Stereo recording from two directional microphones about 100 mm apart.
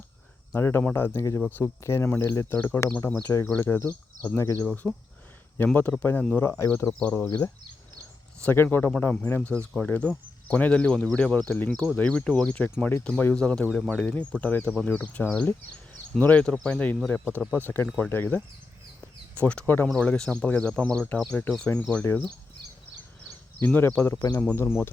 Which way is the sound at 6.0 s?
15° left (ahead or behind).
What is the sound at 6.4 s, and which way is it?
Speech, 30° left (ahead or behind).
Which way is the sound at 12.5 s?
10° left (ahead or behind).